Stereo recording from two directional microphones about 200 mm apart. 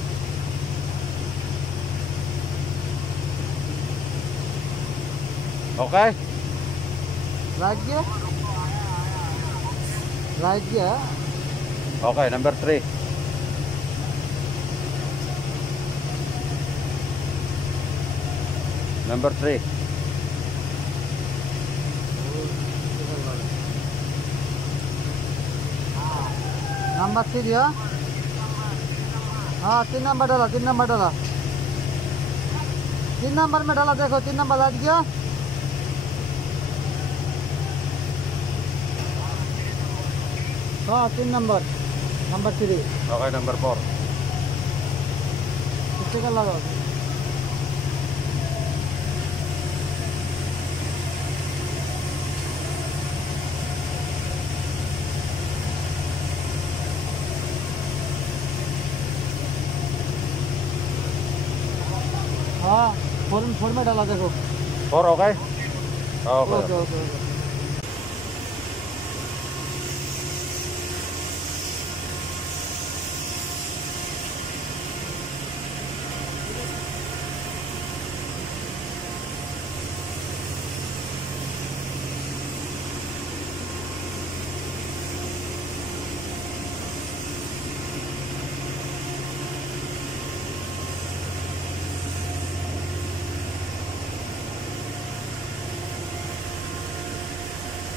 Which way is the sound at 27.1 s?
20° right (ahead or behind).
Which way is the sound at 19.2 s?
5° left (ahead or behind).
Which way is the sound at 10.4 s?
20° right (ahead or behind).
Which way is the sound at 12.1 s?
5° left (ahead or behind).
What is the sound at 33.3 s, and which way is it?
Speech, 20° right (ahead or behind).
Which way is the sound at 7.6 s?
20° right (ahead or behind).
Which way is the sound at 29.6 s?
15° right (ahead or behind).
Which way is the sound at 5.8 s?
5° left (ahead or behind).